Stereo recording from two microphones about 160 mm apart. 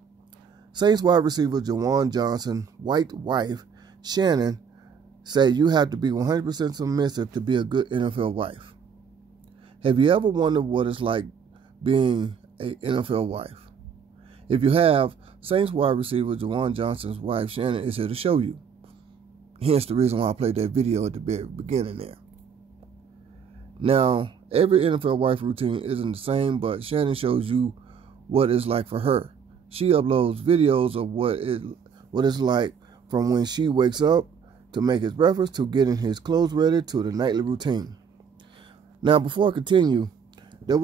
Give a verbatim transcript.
Saints wide receiver Jawan Johnson, white wife Shannon, said you have to be one hundred percent submissive to be a good N F L wife. Have you ever wondered what it's like being an N F L wife? If you have, Saints wide receiver Jawan Johnson's wife Shannon is here to show you. Hence the reason why I played that video at the very beginning there. Now, every N F L wife routine isn't the same, but Shannon shows you what it's like for her. She uploads videos of what it what it's like from when she wakes up to make his breakfast, to getting his clothes ready, to the nightly routine. Now, before I continue,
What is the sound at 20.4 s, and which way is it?
Speech, 40° right (ahead or behind).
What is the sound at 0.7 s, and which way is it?
Speech, 25° right (ahead or behind).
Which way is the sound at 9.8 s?
35° right (ahead or behind).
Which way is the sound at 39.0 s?
30° right (ahead or behind).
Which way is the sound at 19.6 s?
40° right (ahead or behind).